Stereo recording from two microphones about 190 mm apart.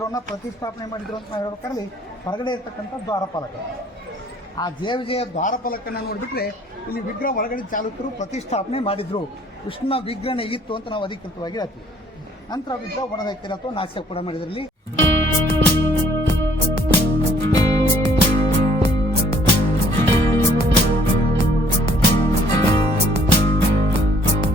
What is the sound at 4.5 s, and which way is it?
A man's voice, 25° left (ahead or behind).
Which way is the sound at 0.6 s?
20° left (ahead or behind).